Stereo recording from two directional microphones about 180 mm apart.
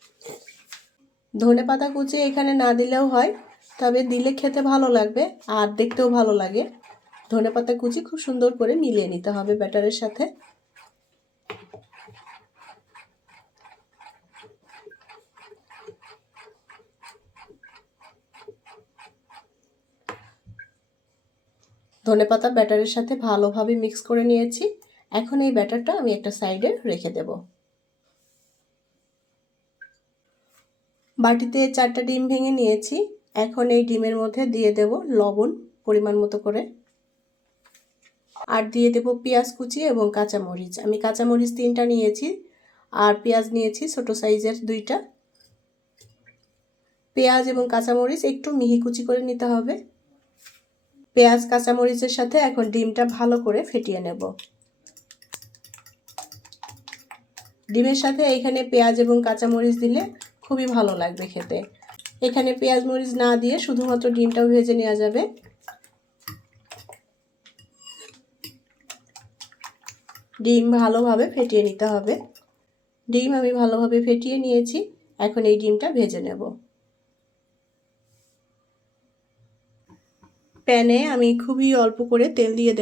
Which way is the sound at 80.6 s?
5° left (ahead or behind).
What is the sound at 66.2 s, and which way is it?
Tick-tock, 10° right (ahead or behind).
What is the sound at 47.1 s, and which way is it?
A woman's voice, 20° left (ahead or behind).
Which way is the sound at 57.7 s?
20° left (ahead or behind).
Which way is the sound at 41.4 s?
20° left (ahead or behind).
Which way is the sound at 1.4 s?
25° left (ahead or behind).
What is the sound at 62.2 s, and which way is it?
A woman's voice, 25° left (ahead or behind).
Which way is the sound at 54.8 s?
10° right (ahead or behind).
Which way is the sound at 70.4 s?
20° left (ahead or behind).